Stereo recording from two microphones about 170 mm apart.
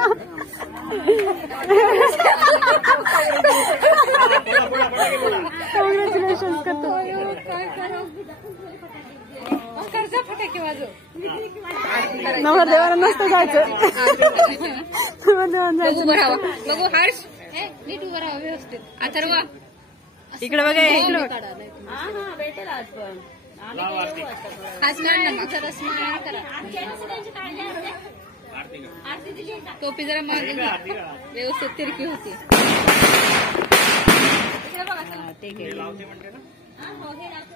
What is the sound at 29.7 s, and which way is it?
A woman's voice, 60° right (ahead or behind).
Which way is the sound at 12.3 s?
20° right (ahead or behind).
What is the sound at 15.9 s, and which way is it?
A woman's voice, 70° right (ahead or behind).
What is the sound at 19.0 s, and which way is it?
A man's voice, 60° right (ahead or behind).